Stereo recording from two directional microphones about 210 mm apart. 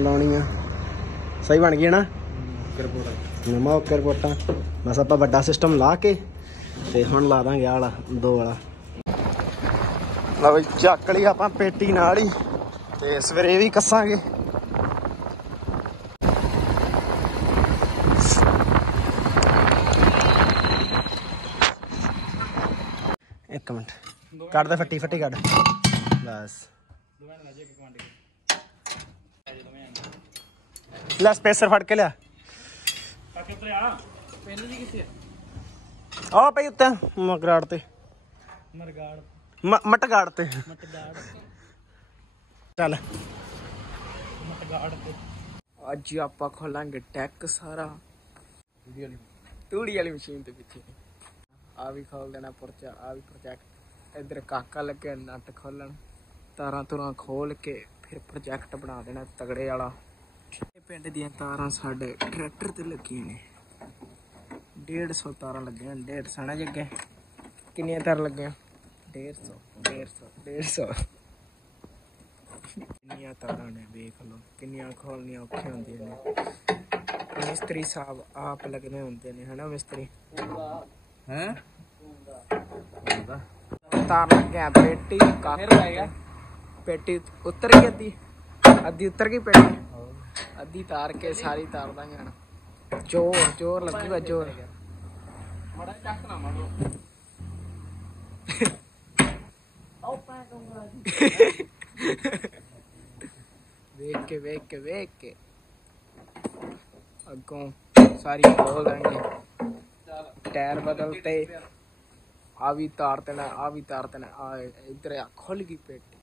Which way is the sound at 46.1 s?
5° left (ahead or behind).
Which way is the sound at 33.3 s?
45° right (ahead or behind).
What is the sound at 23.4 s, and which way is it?
Speech, 15° right (ahead or behind).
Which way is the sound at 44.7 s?
45° right (ahead or behind).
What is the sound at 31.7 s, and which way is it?
Speech, centre (ahead or behind).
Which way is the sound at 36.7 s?
15° right (ahead or behind).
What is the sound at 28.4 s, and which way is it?
Mechanisms, 45° right (ahead or behind).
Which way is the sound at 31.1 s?
15° right (ahead or behind).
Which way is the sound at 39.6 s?
15° right (ahead or behind).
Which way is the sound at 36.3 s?
Centre (ahead or behind).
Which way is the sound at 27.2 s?
45° right (ahead or behind).